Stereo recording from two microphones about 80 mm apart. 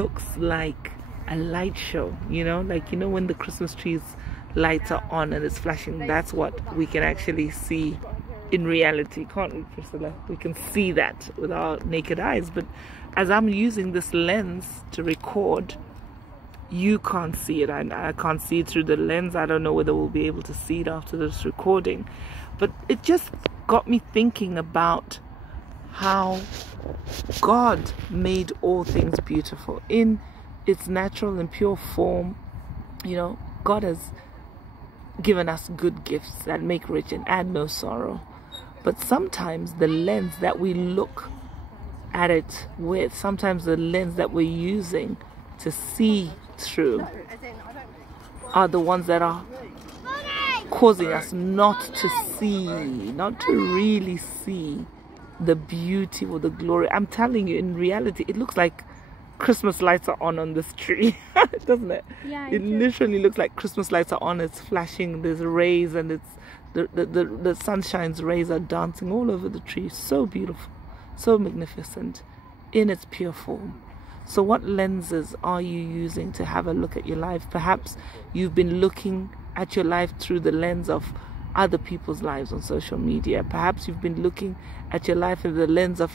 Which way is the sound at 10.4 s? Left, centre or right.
Right.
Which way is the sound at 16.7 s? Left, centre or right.
Centre.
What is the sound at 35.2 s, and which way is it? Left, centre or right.
Speech, centre.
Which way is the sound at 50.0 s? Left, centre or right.
Centre.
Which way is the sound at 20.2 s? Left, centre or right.
Right.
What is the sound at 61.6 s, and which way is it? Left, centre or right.
Speech, right.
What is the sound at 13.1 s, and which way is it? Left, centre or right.
Speech, centre.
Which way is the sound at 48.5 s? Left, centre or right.
Centre.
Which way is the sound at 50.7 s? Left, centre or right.
Centre.